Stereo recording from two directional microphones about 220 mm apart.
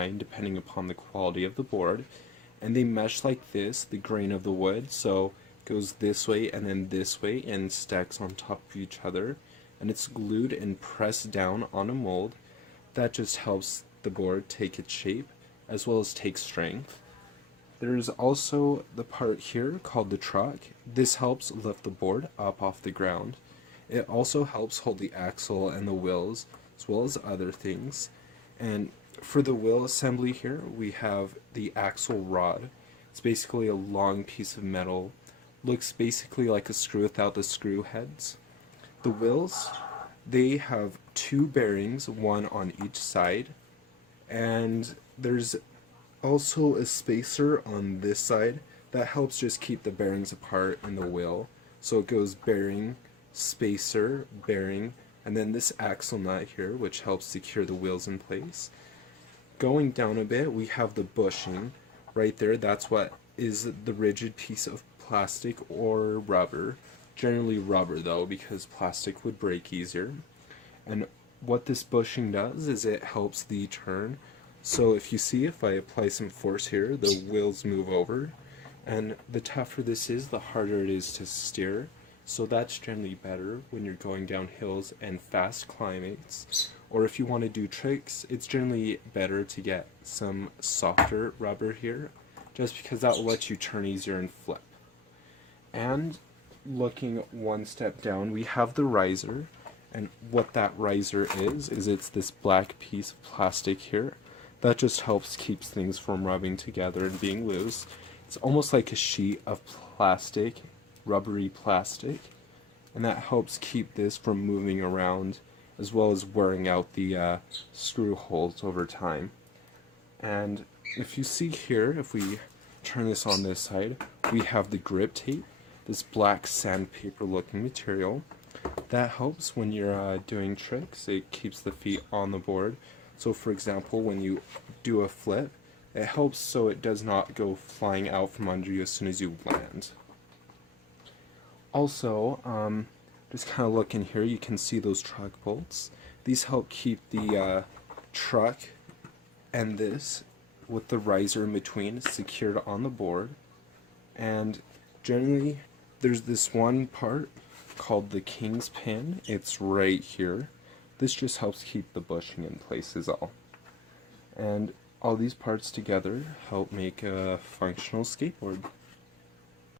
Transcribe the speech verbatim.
depending upon the quality of the board, and they mesh like this, the grain of the wood, so it goes this way and then this way and stacks on top of each other, and it's glued and pressed down on a mold. That just helps the board take its shape as well as take strength. There's also the part here called the truck. This helps lift the board up off the ground. It also helps hold the axle and the wheels as well as other things. And for the wheel assembly here, we have the axle rod. It's basically a long piece of metal. Looks basically like a screw without the screw heads. The wheels, they have two bearings, one on each side, and there's also a spacer on this side that helps just keep the bearings apart in the wheel. So it goes bearing, spacer, bearing, and then this axle nut here, which helps secure the wheels in place. Going down a bit, we have the bushing right there. That's what is the rigid piece of plastic or rubber. Generally rubber though, because plastic would break easier. And what this bushing does is it helps the turn. So if you see, if I apply some force here, the wheels move over. And the tougher this is, the harder it is to steer. So that's generally better when you're going down hills and fast climates. Or if you want to do tricks, it's generally better to get some softer rubber here, just because that will let you turn easier and flip. And looking one step down, we have the riser. And what that riser is, is it's this black piece of plastic here that just helps keeps things from rubbing together and being loose. It's almost like a sheet of plastic, rubbery plastic, and that helps keep this from moving around as well as wearing out the uh, screw holes over time. And if you see here, if we turn this on this side, we have the grip tape, this black sandpaper looking material. That helps when you're uh, doing tricks. It keeps the feet on the board. So for example, when you do a flip, it helps so it does not go flying out from under you as soon as you land. Also, um, just kind of look in here, you can see those truck bolts. These help keep the uh, truck and this, with the riser in between, secured on the board. And generally, there's this one part called the king's pin. It's right here. This just helps keep the bushing in place is all. And all these parts together help make a functional skateboard.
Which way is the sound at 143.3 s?
25° left (ahead or behind).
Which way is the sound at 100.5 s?
35° left (ahead or behind).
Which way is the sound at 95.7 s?
20° left (ahead or behind).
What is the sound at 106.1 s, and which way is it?
Speech, 20° left (ahead or behind).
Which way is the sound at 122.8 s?
30° left (ahead or behind).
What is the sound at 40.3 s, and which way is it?
Speech, 40° left (ahead or behind).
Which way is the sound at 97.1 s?
30° right (ahead or behind).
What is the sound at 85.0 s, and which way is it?
Speech, 40° left (ahead or behind).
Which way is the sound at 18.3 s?
25° left (ahead or behind).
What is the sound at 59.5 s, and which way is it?
Speech, 40° left (ahead or behind).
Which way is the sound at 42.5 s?
40° left (ahead or behind).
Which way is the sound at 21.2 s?
35° left (ahead or behind).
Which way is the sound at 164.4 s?
20° left (ahead or behind).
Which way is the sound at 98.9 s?
20° left (ahead or behind).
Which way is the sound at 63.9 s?
45° left (ahead or behind).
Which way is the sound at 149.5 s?
40° left (ahead or behind).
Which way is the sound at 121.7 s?
40° left (ahead or behind).